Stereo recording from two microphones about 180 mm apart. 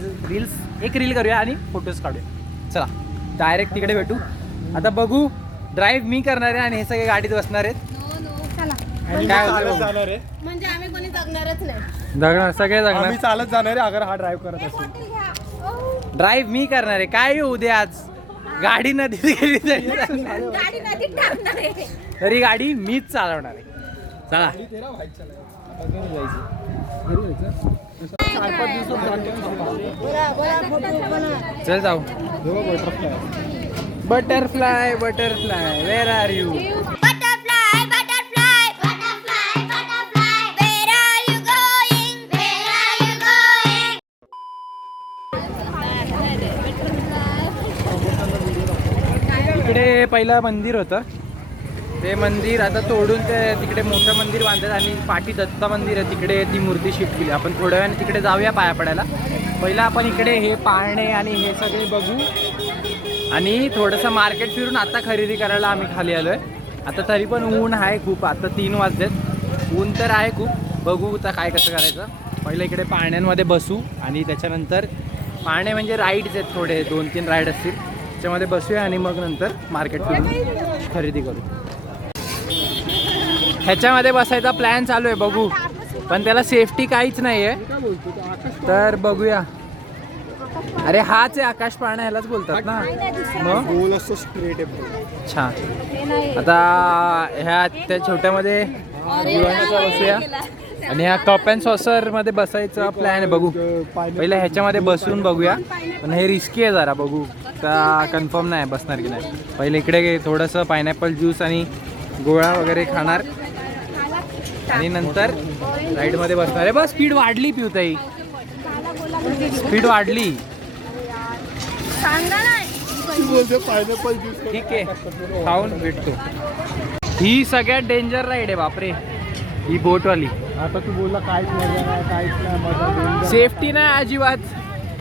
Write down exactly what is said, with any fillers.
Reels एक reel करूया आणि फोटोज काढूया. चला डायरेक्ट तिकडे भेटू. आता बघू ड्राईव्ह मी करणार आहे आणि हे सगळे गाडीत बसणार आहेत. काय जाणार आहे म्हणजे आम्ही कोणी जगणारच नाही. जगणार सगळे जगणार. आम्ही चालत जाणार आहे अगर हा ड्राईव्ह करत असेल. ड्राईव्ह मी करणार आहे. काय येऊ दे आज गाडी नदीत गेली तरी गाडी नदीत टाकणार आहे तरी गाडी मीच चालवणार आहे. चला चल जाऊ. Butterfly butterfly where R you. इकडे पहिलं मंदिर होतं ते मंदिर आता तोडून ते तिकडे मोठं मंदिर बांधतात आणि पाठी दत्त मंदिर आहे तिकडे ती मूर्ती शिफ्ट केली. आपण थोड्या वेळाने तिकडे जाऊया पाया पडायला. पहिला आपण इकडे हे पाळणे आणि हे सगळे बघू आणि थोडंसं मार्केट फिरून आता खरेदी करायला आम्ही खाली आलो आहे. आता तरी पण ऊन आहे खूप. आता तीन वाजलेत ऊन तर आहे खूप. बघू आता काय कसं करायचं. पहिलं इकडे पाळण्यांमध्ये बसू आणि त्याच्यानंतर पाळणे म्हणजे राईड्स आहेत थोडे दोन तीन राईड असतील त्याच्यामध्ये बसूया आणि मग नंतर मार्केट फिरून खरेदी करू. ह्याच्यामध्ये बसायचा प्लॅन चालू आहे बघू पण त्याला सेफ्टी काहीच नाही आहे तर बघूया. अरे हाच आहे आकाश पाळणा ह्यालाच बोलतात ना मग. छान. आता ह्या त्या छोट्यामध्ये बसूया आणि ह्या कप अँड सॉसर मध्ये बसायचा प्लॅन आहे बघू. पहिला ह्याच्यामध्ये बसून बघूया पण हे रिस्की आहे जरा. बघू का कन्फर्म नाही बसणार की नाही. पहिले इकडे थोडंसं पायनॅपल ज्यूस आणि गोळा वगैरे खाणार आणि नंतर राईडमध्ये बसणार आहे. बस स्पीड वाढली पिवताई स्पीड वाढली. ठीक आहे खाऊन भेटतो. ही सगळ्यात डेंजर राईड आहे बापरे ही बोटवाली. आता तू बोलला काहीच मजा नाही काहीच नाही मजा. सेफ्टी नाही अजिबात.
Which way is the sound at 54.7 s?
5° right (ahead or behind).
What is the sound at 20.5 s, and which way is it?
Speech, 60° left (ahead or behind).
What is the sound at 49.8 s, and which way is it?
Speech, 70° left (ahead or behind).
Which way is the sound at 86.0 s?
10° right (ahead or behind).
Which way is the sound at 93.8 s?
65° right (ahead or behind).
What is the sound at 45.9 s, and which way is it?
Vehicle, 35° left (ahead or behind).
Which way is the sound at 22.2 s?
10° right (ahead or behind).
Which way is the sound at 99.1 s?
30° left (ahead or behind).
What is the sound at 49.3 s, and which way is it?
Vehicle, 60° left (ahead or behind).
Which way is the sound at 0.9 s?
Centre (ahead or behind).